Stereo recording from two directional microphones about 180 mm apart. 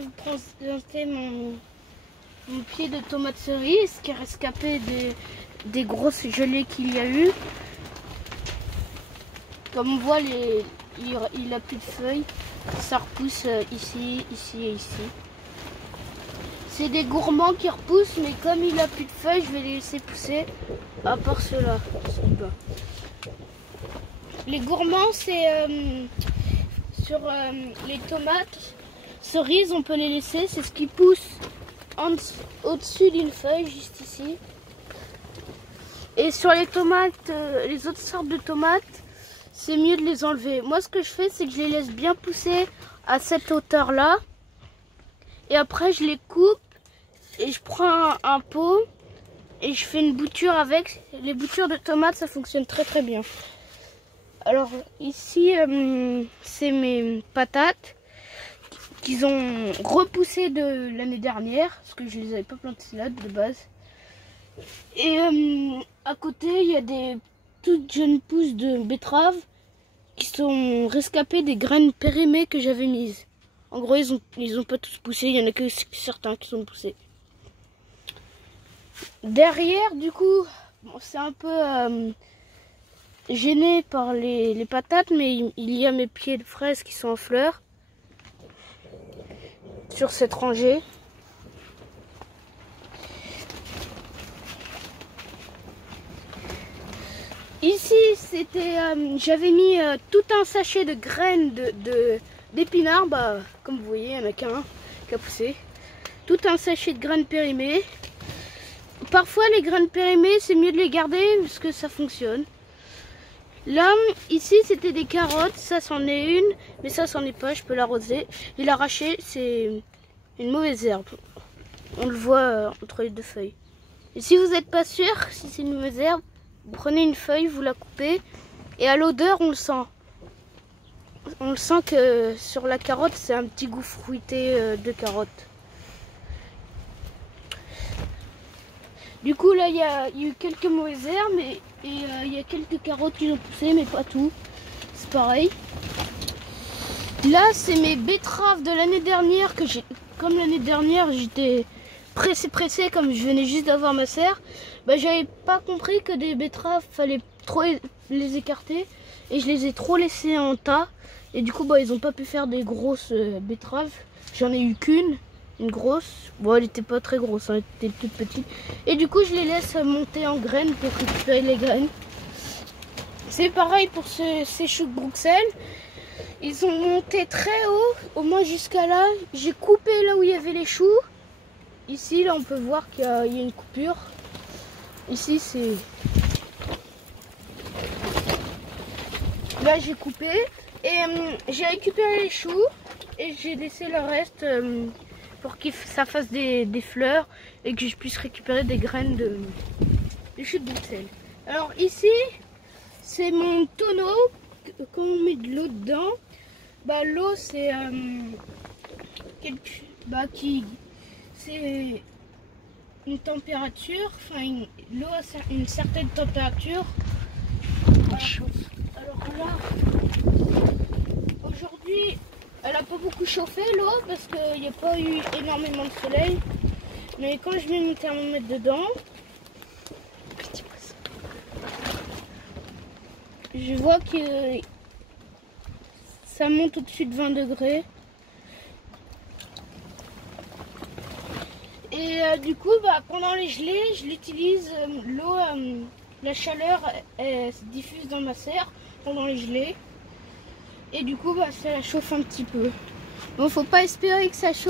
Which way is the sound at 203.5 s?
50° right (ahead or behind).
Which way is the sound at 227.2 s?
50° right (ahead or behind).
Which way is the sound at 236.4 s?
55° right (ahead or behind).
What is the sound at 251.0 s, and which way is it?
Speech, 45° right (ahead or behind).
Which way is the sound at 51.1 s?
20° right (ahead or behind).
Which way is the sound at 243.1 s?
40° right (ahead or behind).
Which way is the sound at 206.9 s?
50° right (ahead or behind).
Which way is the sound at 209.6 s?
45° right (ahead or behind).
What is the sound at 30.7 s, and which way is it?
Speech, 15° right (ahead or behind).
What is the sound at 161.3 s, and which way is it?
Speech, 15° right (ahead or behind).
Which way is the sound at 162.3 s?
25° right (ahead or behind).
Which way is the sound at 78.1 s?
40° right (ahead or behind).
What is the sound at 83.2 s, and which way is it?
Speech, 20° right (ahead or behind).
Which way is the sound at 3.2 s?
20° right (ahead or behind).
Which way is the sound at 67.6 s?
30° right (ahead or behind).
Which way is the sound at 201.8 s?
10° left (ahead or behind).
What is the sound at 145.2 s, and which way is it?
Speech, 45° right (ahead or behind).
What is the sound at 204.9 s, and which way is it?
Speech, 40° right (ahead or behind).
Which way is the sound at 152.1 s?
15° right (ahead or behind).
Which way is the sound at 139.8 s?
15° right (ahead or behind).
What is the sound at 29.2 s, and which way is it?
Speech, 35° right (ahead or behind).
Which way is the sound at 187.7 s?
50° right (ahead or behind).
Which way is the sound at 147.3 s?
20° right (ahead or behind).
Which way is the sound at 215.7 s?
45° right (ahead or behind).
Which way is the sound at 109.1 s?
Centre (ahead or behind).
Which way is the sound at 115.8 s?
5° left (ahead or behind).